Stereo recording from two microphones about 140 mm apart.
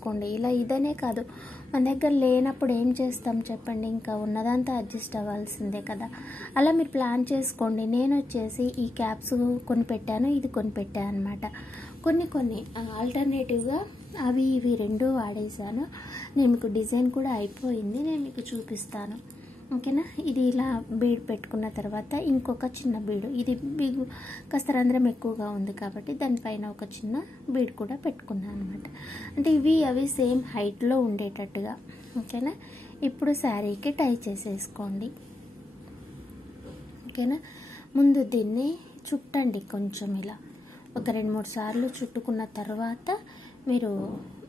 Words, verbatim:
చేసుకోండి. ఇలా ఇదనే కాదు, మన దగ్గర లేనప్పుడు ఏం చేస్తాం చెప్పండి, ఇంకా ఉన్నదంతా అడ్జస్ట్ అవ్వాల్సిందే కదా. అలా మీరు ప్లాన్ చేసుకోండి. నేను వచ్చేసి ఈ క్యాప్స్ కొని పెట్టాను, ఇది కొని పెట్టాను అనమాట. కొన్ని కొన్ని ఆల్టర్నేటివ్గా అవి ఇవి రెండు వాడేసాను. నేను మీకు డిజైన్ కూడా అయిపోయింది, నేను మీకు చూపిస్తాను ఓకేనా. ఇది ఇలా బీడ్ పెట్టుకున్న తర్వాత ఇంకొక చిన్న బీడు, ఇది బిగు కాస్త రంధ్రం ఎక్కువగా ఉంది కాబట్టి దానిపైన ఒక చిన్న బీడ్ కూడా పెట్టుకున్నాను అనమాట. అంటే ఇవి అవి సేమ్ హైట్లో ఉండేటట్టుగా ఓకేనా. ఇప్పుడు శారీకి టై చేసేసుకోండి ఓకేనా. ముందు దీన్ని చుట్టండి కొంచెం ఇలా ఒక రెండు మూడు సార్లు చుట్టుకున్న తర్వాత మీరు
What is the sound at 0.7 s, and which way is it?
A woman's voice, 15° left (ahead or behind).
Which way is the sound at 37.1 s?
25° left (ahead or behind).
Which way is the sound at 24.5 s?
15° left (ahead or behind).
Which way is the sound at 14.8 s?
30° left (ahead or behind).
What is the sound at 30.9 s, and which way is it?
A woman's voice, 20° left (ahead or behind).